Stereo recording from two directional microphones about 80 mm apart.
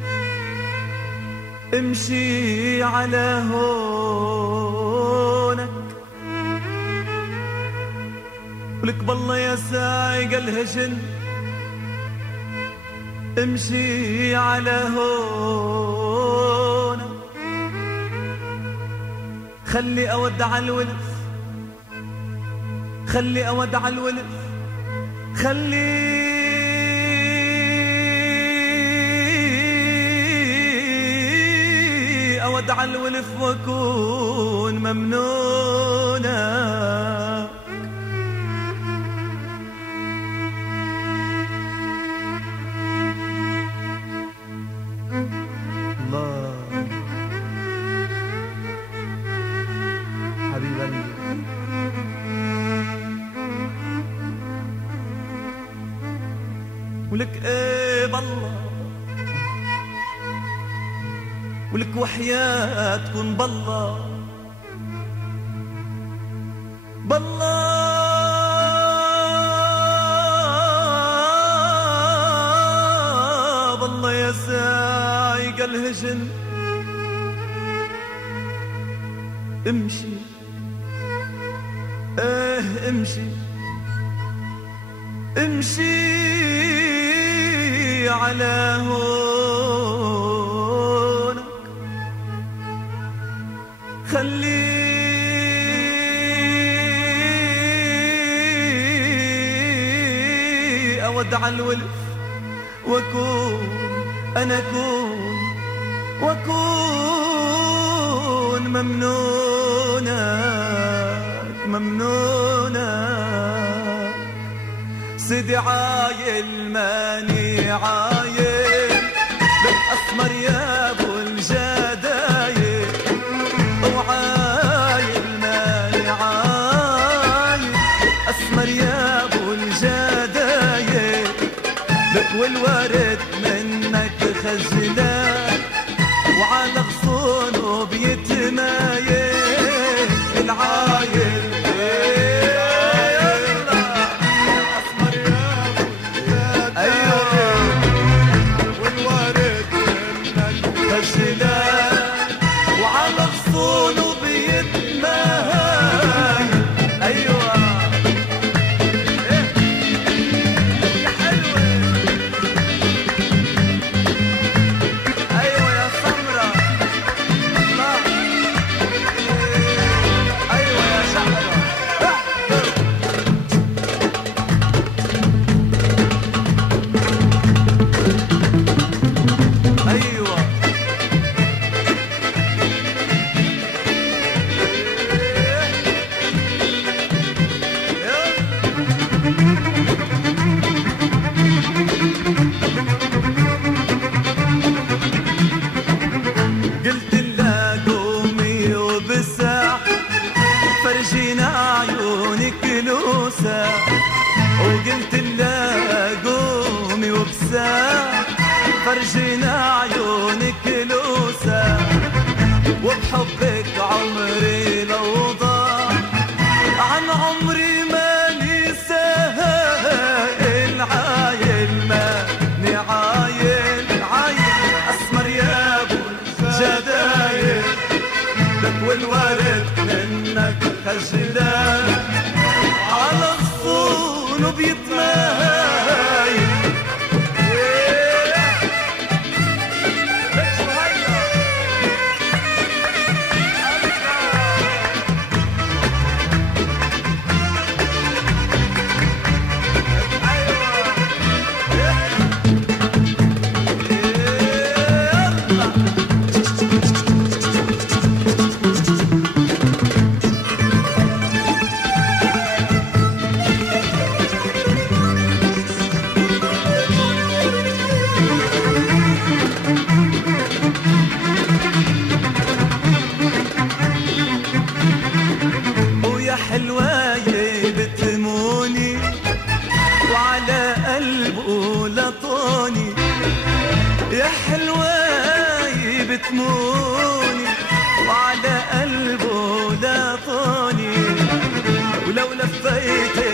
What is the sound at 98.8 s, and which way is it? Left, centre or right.
Music, right.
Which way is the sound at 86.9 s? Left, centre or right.
Right.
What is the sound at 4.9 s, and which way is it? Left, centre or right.
Music, right.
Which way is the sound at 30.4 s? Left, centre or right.
Right.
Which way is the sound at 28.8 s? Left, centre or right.
Right.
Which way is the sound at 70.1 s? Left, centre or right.
Right.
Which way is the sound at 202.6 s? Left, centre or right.
Centre.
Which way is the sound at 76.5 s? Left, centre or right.
Right.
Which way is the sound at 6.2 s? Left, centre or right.
Right.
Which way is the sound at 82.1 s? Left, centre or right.
Right.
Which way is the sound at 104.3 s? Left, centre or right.
Right.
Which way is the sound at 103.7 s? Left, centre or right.
Right.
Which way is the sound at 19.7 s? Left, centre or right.
Right.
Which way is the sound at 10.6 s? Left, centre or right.
Right.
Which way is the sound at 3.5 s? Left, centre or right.
Right.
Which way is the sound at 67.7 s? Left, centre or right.
Right.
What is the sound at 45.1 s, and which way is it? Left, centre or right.
Music, right.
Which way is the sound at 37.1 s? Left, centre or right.
Right.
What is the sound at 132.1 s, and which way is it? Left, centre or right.
Music, right.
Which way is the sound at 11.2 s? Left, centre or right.
Right.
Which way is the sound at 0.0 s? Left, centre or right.
Right.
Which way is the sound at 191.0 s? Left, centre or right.
Centre.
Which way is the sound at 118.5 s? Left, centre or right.
Right.